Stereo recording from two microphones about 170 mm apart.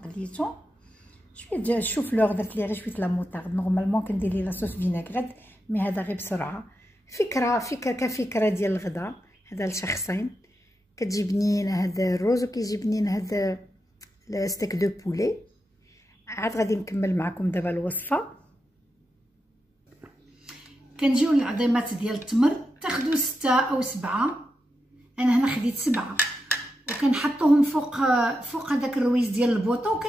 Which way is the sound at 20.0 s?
5° right (ahead or behind).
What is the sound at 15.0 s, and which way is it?
A woman's voice, 20° left (ahead or behind).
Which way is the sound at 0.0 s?
5° left (ahead or behind).